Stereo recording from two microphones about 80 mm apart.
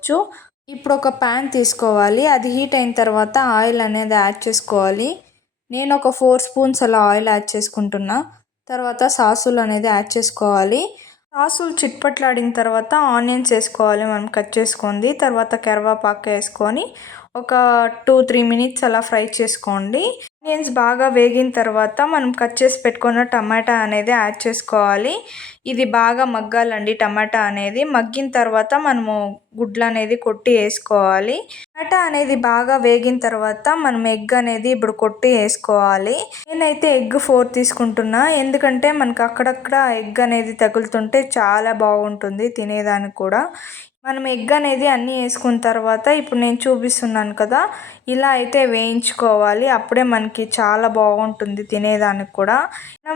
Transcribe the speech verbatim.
ఇప్పుడు ఒక ప్యాన్ తీసుకోవాలి. అది హీట్ అయిన తర్వాత ఆయిల్ అనేది యాడ్ చేసుకోవాలి. నేను ఒక ఫోర్ స్పూన్స్ అలా ఆయిల్ యాడ్ చేసుకుంటున్నా. తర్వాత సాసులు అనేది యాడ్ చేసుకోవాలి. సాసులు చిట్పట్లాడిన తర్వాత ఆనియన్స్ వేసుకోవాలి మనం కట్ చేసుకుంది. తర్వాత కరివేపాకు వేసుకొని ఒక టూ త్రీ మినిట్స్ అలా ఫ్రై చేసుకోండి. ఆనియన్స్ బాగా వేగిన తర్వాత మనం కట్ చేసి పెట్టుకున్న టమాటా అనేది యాడ్ చేసుకోవాలి. ఇది బాగా మగ్గాలండి. టమాటా అనేది మగ్గిన తర్వాత మనము గుడ్లు అనేది కొట్టి వేసుకోవాలి. టమాటా అనేది బాగా వేగిన తర్వాత మనం ఎగ్ అనేది ఇప్పుడు కొట్టి వేసుకోవాలి. నేనైతే ఎగ్ ఫోర్ తీసుకుంటున్నా, ఎందుకంటే మనకు అక్కడక్కడ ఎగ్ అనేది తగులుతుంటే చాలా బాగుంటుంది తినేదానికి కూడా. మనం ఎగ్ అనేది అన్నీ వేసుకున్న తర్వాత ఇప్పుడు నేను చూపిస్తున్నాను కదా, ఇలా అయితే వేయించుకోవాలి. అప్పుడే మనకి చాలా బాగుంటుంది తినేదానికి కూడా.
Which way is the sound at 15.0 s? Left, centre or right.
Left.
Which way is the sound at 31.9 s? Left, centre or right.
Left.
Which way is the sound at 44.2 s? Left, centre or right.
Left.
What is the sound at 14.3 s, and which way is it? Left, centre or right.
Speech, left.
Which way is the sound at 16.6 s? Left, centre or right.
Left.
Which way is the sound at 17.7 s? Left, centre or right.
Left.